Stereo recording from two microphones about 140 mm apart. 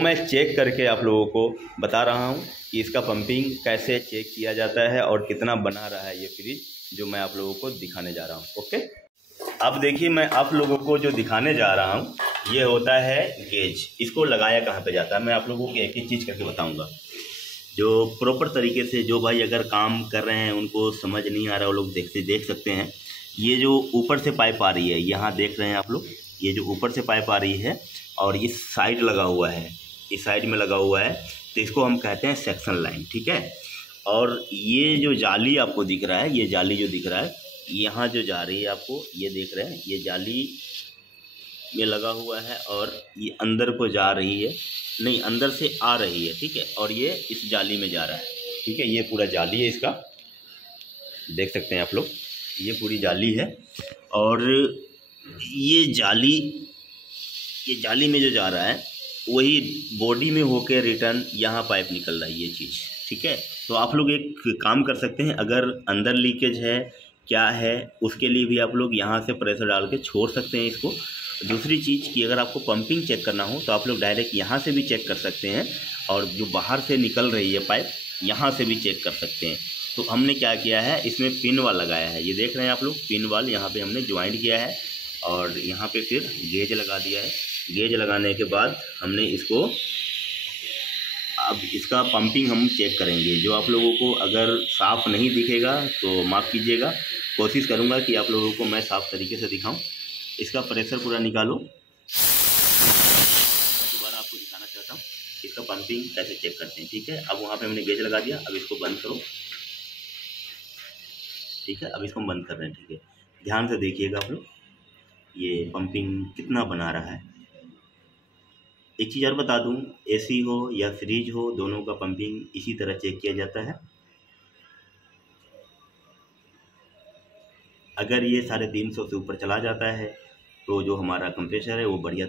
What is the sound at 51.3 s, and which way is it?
Speech, 5° left (ahead or behind).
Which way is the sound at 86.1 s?
5° left (ahead or behind).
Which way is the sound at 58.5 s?
15° left (ahead or behind).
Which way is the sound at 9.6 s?
5° left (ahead or behind).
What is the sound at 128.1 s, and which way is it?
A man's voice, 5° right (ahead or behind).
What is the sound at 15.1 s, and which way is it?
Speech, 20° left (ahead or behind).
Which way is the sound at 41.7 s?
5° left (ahead or behind).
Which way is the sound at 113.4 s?
Centre (ahead or behind).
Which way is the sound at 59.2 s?
5° left (ahead or behind).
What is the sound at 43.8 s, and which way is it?
Speech, 20° left (ahead or behind).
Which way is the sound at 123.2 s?
Centre (ahead or behind).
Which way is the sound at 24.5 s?
90° left.